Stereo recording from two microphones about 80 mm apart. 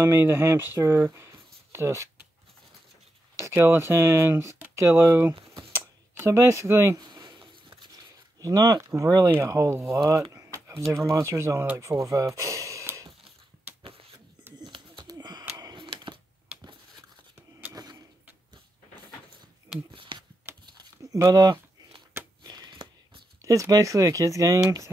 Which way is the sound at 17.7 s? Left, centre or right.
Right.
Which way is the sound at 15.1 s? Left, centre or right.
Right.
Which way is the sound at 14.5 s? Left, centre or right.
Right.